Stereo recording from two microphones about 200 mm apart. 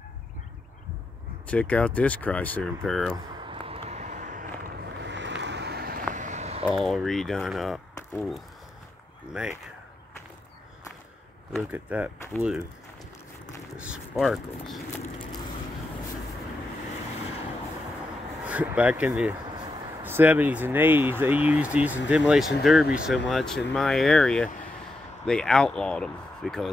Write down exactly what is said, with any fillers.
Check out this Chrysler Imperial. All redone up. Ooh, man. Look at that blue. The sparkles. Back in the seventies and eighties, they used these in demolition derby so much in my area, they outlawed them because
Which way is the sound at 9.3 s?
5° right (ahead or behind).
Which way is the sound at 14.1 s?
Centre (ahead or behind).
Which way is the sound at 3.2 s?
25° right (ahead or behind).